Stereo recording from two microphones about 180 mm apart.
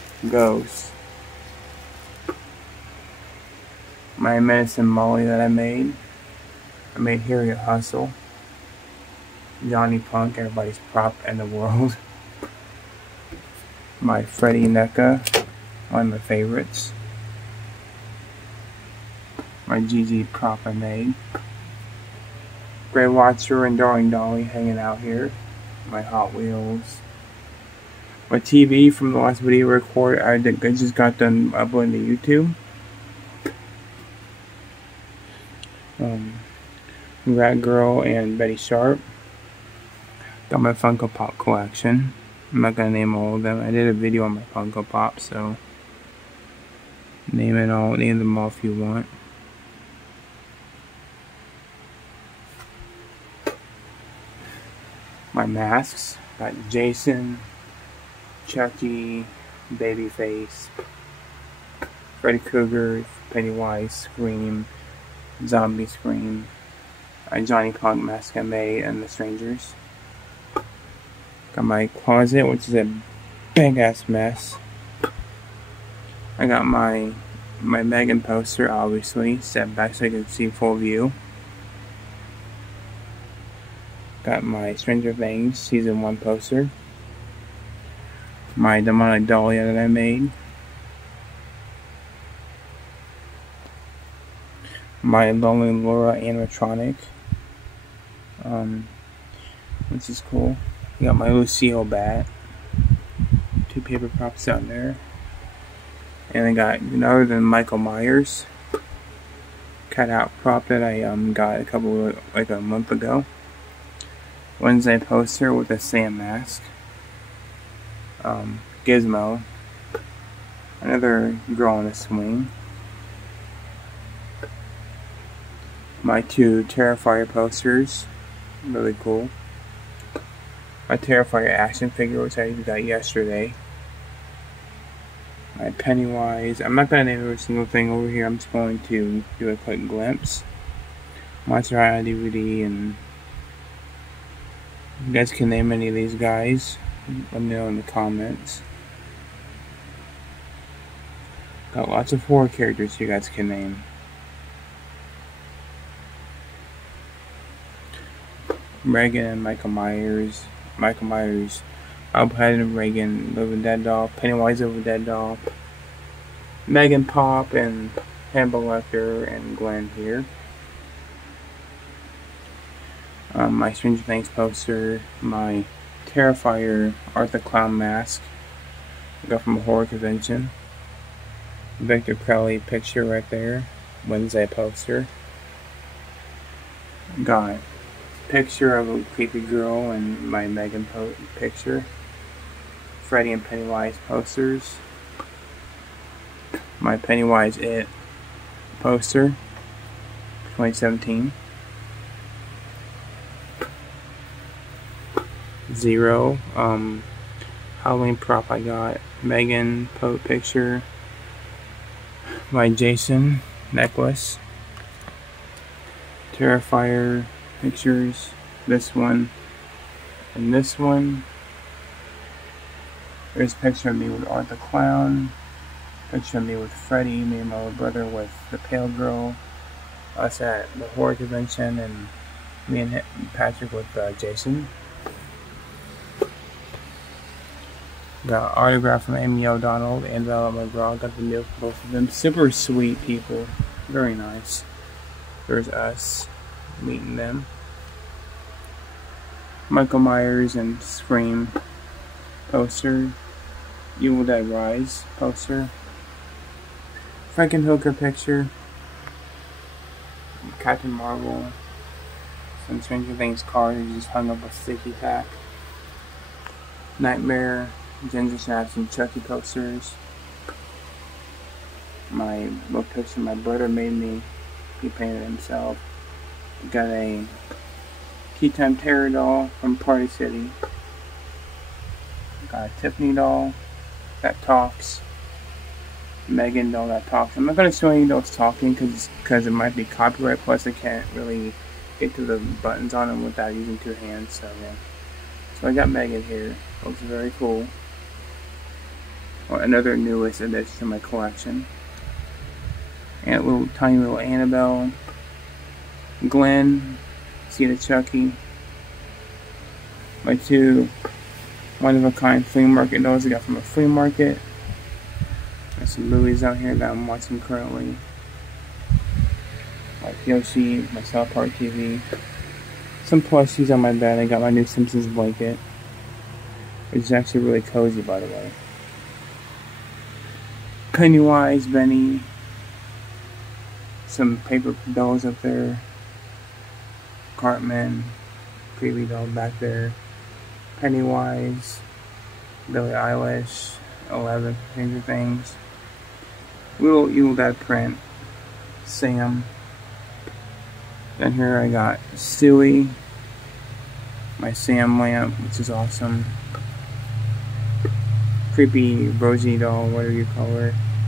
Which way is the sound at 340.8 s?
5° left (ahead or behind).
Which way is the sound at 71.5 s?
10° left (ahead or behind).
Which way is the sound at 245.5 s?
25° left (ahead or behind).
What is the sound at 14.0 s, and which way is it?
Speech, 10° right (ahead or behind).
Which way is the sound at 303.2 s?
15° left (ahead or behind).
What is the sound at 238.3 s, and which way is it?
Speech, 25° left (ahead or behind).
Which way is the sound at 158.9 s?
Centre (ahead or behind).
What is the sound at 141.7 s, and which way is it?
Speech, 5° left (ahead or behind).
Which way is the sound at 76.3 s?
10° left (ahead or behind).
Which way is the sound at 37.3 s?
Centre (ahead or behind).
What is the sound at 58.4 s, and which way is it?
Speech, 5° right (ahead or behind).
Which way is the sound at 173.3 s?
Centre (ahead or behind).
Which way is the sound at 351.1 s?
15° left (ahead or behind).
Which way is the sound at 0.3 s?
5° right (ahead or behind).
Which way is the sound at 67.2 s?
Centre (ahead or behind).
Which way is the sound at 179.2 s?
5° left (ahead or behind).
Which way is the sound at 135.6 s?
5° left (ahead or behind).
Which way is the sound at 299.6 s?
5° left (ahead or behind).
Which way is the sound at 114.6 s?
10° left (ahead or behind).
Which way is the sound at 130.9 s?
Centre (ahead or behind).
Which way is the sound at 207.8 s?
10° left (ahead or behind).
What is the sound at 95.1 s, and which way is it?
Speech, 10° left (ahead or behind).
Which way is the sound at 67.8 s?
Centre (ahead or behind).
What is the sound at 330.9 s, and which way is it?
Speech, 10° left (ahead or behind).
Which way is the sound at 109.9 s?
5° left (ahead or behind).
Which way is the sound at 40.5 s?
5° right (ahead or behind).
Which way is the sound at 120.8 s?
Centre (ahead or behind).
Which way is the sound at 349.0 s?
10° left (ahead or behind).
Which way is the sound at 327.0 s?
15° left (ahead or behind).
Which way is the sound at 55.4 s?
Centre (ahead or behind).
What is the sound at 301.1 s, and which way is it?
Speech, 10° left (ahead or behind).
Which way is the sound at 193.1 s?
Centre (ahead or behind).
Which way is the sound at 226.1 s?
5° left (ahead or behind).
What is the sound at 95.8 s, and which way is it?
Speech, centre (ahead or behind).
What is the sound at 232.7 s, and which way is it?
Speech, 10° left (ahead or behind).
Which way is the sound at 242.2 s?
35° left (ahead or behind).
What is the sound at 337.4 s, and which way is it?
Speech, 5° left (ahead or behind).